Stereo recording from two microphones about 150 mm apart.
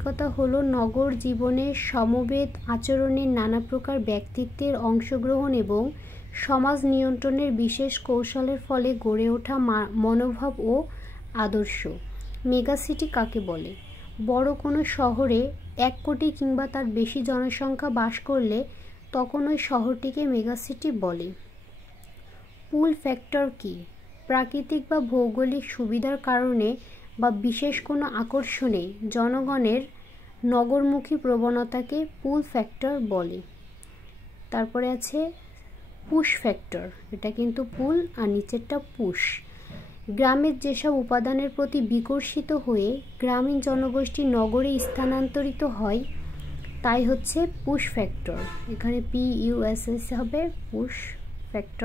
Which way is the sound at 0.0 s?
15° left (ahead or behind).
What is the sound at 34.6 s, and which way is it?
A woman's voice, 20° left (ahead or behind).